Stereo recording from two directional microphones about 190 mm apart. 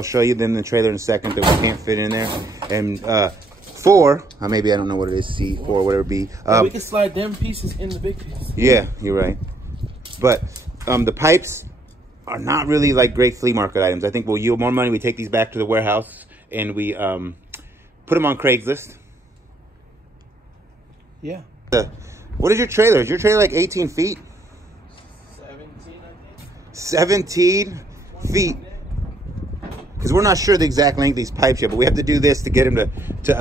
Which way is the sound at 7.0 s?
30° right (ahead or behind).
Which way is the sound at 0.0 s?
15° right (ahead or behind).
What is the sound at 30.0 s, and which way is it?
Speech, 15° right (ahead or behind).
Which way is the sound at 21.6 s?
15° right (ahead or behind).